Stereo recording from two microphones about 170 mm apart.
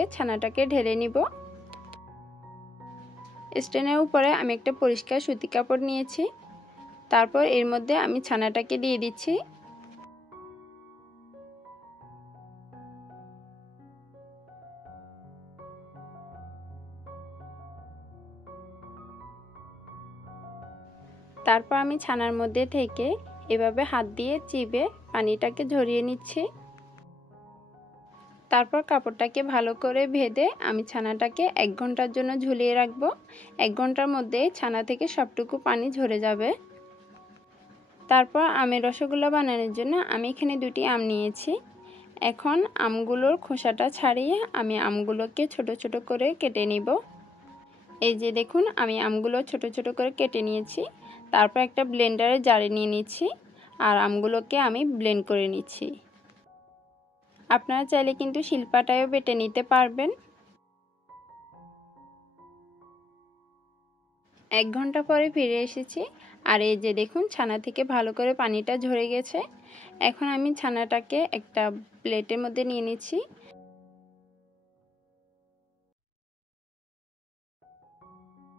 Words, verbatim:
ছানাটাকে ঢেলে নিব। স্ট্যান্ডের উপরে আমি একটা পরিষ্কার সুতি কাপড় নিয়েছি, তারপর এর মধ্যে আমি ছানাটাকে দিয়ে দিচ্ছি। তারপর আমি ছানার মধ্যে থেকে এভাবে হাত দিয়ে চিপে পানিটাকে ঝরিয়ে নিচ্ছি। তারপর কাপড়টাকে ভালো করে বেঁধে আমি ছানাটাকে এক ঘন্টার জন্য ঝুলিয়ে রাখবো। এক ঘন্টার মধ্যে ছানা থেকে সবটুকু পানি ঝরে যাবে। তারপর আমের রসগোল্লা বানানোর জন্য আমি এখানে দুটি আম নিয়েছি। এখন আমগুলোর খোসাটা ছাড়িয়ে আমি আমগুলোকে ছোট ছোট করে কেটে নিব। এই যে দেখুন, আমি আমগুলো ছোট ছোট করে কেটে নিয়েছি। তারপর একটা ব্লেন্ডারে জারে নিয়ে নিচ্ছি আর আমগুলোকে আমি ব্লেন্ড করে নিচ্ছি। আপনারা চাইলে কিন্তু শিলপাটায়ও বেটে নিতে পারবেন। এক ঘন্টা পরে ফিরে এসেছি আর এই যে দেখুন, ছানা থেকে ভালো করে পানিটা ঝরে গেছে। এখন আমি ছানাটাকে একটা প্লেটের মধ্যে নিয়ে নিচ্ছি।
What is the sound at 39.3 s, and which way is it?
Speech, 5° left (ahead or behind).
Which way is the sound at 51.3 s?
10° left (ahead or behind).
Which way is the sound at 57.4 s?
10° left (ahead or behind).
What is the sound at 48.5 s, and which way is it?
Speech, 5° left (ahead or behind).